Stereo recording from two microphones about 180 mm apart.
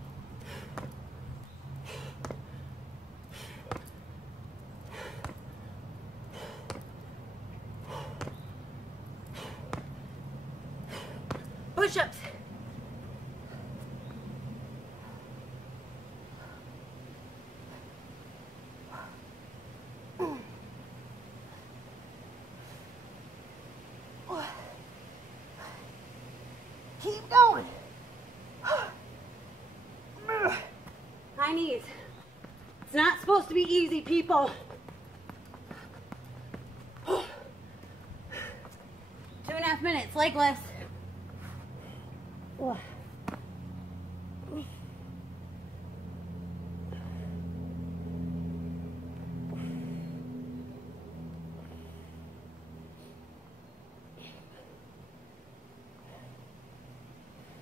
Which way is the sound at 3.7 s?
Centre (ahead or behind).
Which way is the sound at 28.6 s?
15° right (ahead or behind).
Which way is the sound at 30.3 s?
15° right (ahead or behind).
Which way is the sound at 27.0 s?
15° right (ahead or behind).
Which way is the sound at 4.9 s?
Centre (ahead or behind).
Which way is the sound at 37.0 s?
Centre (ahead or behind).